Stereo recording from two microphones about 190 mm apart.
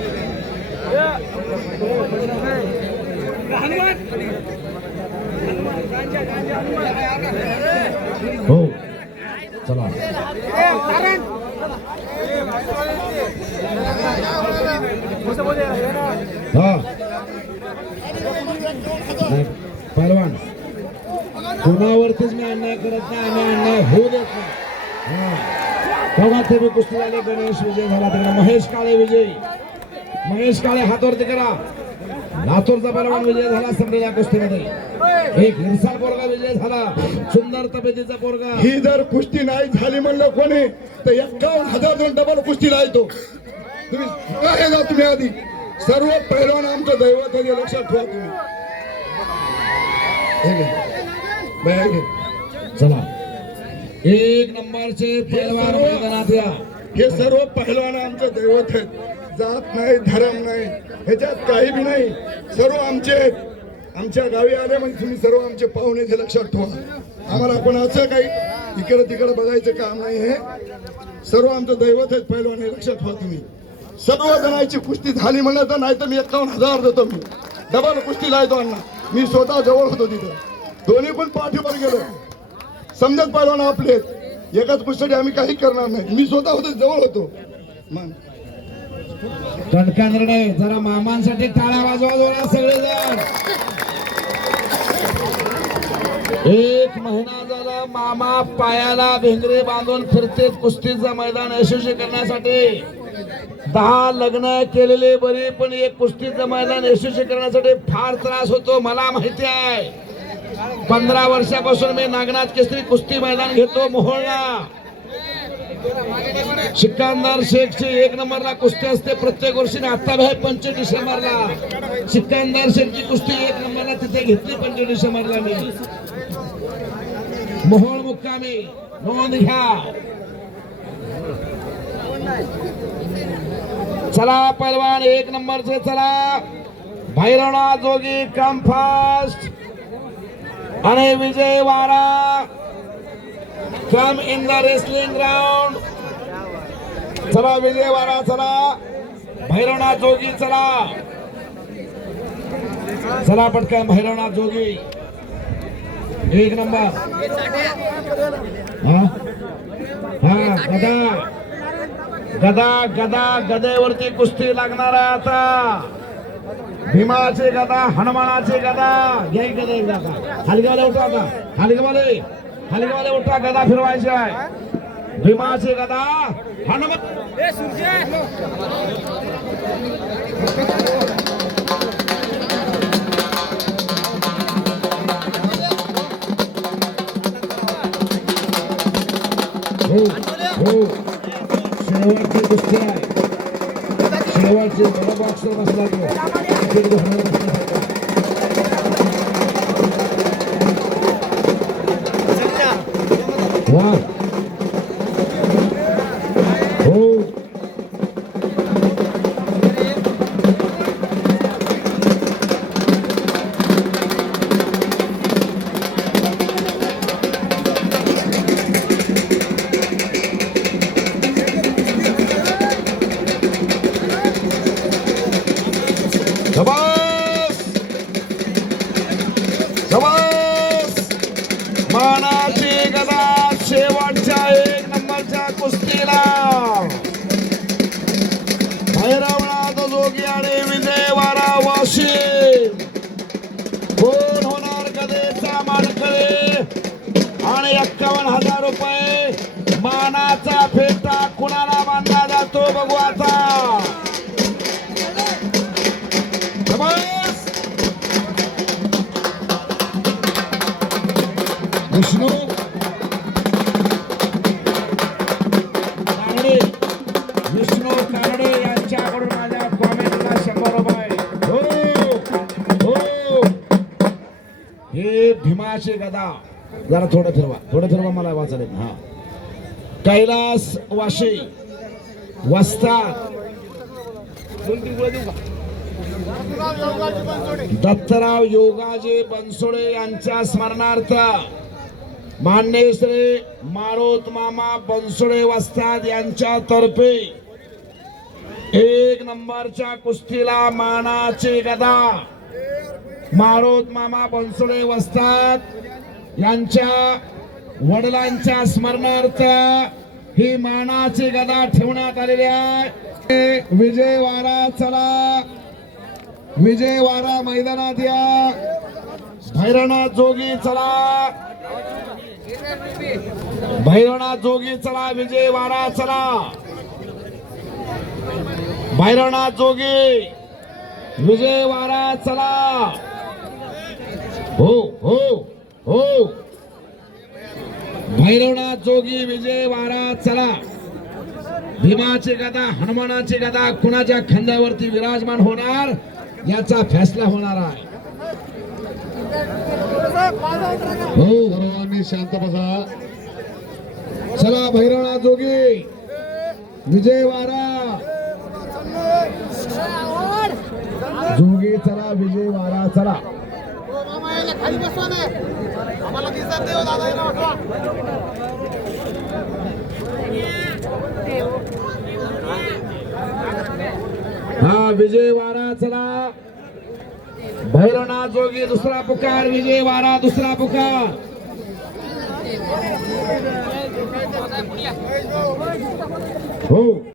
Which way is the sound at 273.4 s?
20° right (ahead or behind).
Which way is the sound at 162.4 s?
40° left (ahead or behind).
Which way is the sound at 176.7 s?
50° left (ahead or behind).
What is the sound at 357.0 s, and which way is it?
A man's voice, 60° left (ahead or behind).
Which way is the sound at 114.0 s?
15° left (ahead or behind).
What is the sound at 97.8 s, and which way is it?
A man's voice, 20° left (ahead or behind).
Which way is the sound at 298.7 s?
40° left (ahead or behind).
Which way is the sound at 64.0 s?
45° left (ahead or behind).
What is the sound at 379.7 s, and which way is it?
A man's voice, 55° left (ahead or behind).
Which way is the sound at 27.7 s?
30° left (ahead or behind).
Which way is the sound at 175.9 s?
30° left (ahead or behind).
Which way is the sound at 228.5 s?
70° right (ahead or behind).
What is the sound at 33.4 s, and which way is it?
A man's voice, 55° left (ahead or behind).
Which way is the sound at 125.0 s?
60° left (ahead or behind).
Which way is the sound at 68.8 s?
45° left (ahead or behind).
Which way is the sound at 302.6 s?
50° right (ahead or behind).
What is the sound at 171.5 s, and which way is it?
A man's voice, 55° right (ahead or behind).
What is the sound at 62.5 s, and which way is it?
A man's voice, 40° left (ahead or behind).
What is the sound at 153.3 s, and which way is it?
A man's voice, 45° left (ahead or behind).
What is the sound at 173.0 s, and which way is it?
Speech, 25° right (ahead or behind).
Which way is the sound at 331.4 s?
20° left (ahead or behind).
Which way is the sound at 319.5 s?
45° left (ahead or behind).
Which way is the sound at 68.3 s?
45° right (ahead or behind).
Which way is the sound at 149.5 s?
35° left (ahead or behind).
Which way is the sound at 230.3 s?
70° right (ahead or behind).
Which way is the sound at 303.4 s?
45° left (ahead or behind).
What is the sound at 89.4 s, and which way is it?
A man's voice, 45° left (ahead or behind).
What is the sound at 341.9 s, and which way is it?
A man's voice, 65° left (ahead or behind).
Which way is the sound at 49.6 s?
60° right (ahead or behind).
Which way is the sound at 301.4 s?
50° left (ahead or behind).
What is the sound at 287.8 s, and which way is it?
Speech, 45° left (ahead or behind).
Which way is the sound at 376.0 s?
45° right (ahead or behind).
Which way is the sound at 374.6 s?
70° right (ahead or behind).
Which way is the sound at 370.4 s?
75° right (ahead or behind).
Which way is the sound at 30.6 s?
35° left (ahead or behind).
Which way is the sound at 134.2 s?
20° left (ahead or behind).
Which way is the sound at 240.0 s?
65° right (ahead or behind).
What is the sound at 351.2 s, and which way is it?
A man's voice, 60° left (ahead or behind).